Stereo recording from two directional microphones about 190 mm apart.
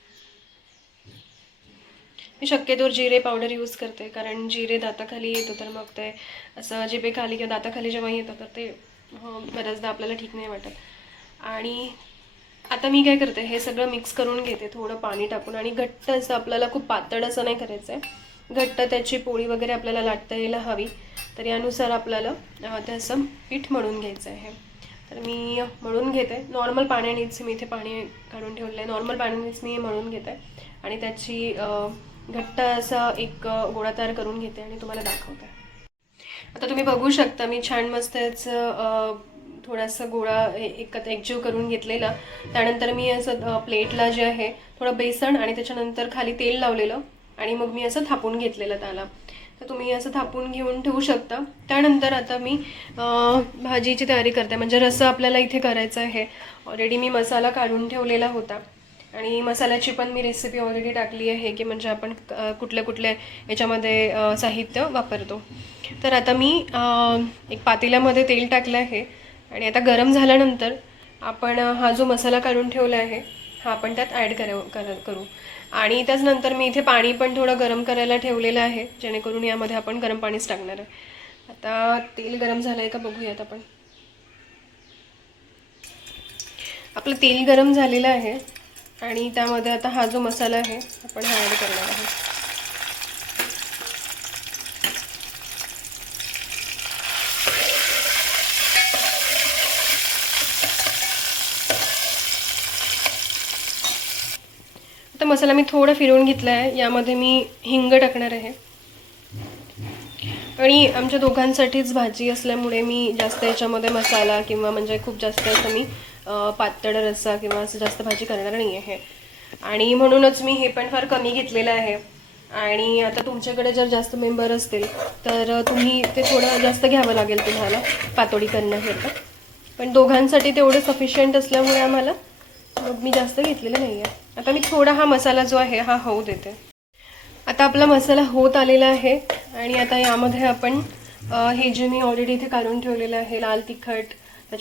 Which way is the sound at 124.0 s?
15° left (ahead or behind).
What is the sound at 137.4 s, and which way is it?
A woman's voice, 5° left (ahead or behind).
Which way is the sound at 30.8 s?
5° left (ahead or behind).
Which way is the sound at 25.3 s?
5° left (ahead or behind).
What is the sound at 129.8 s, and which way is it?
A woman's voice, 5° left (ahead or behind).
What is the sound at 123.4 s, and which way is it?
Speech, 20° left (ahead or behind).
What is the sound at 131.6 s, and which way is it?
A woman's voice, 5° left (ahead or behind).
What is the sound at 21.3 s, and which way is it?
A woman's voice, 5° left (ahead or behind).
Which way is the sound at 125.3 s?
Centre (ahead or behind).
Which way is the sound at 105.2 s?
Centre (ahead or behind).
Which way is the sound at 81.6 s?
5° right (ahead or behind).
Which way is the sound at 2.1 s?
Centre (ahead or behind).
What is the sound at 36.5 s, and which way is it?
A woman's voice, centre (ahead or behind).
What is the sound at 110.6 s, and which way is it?
A woman's voice, centre (ahead or behind).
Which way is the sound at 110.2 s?
10° left (ahead or behind).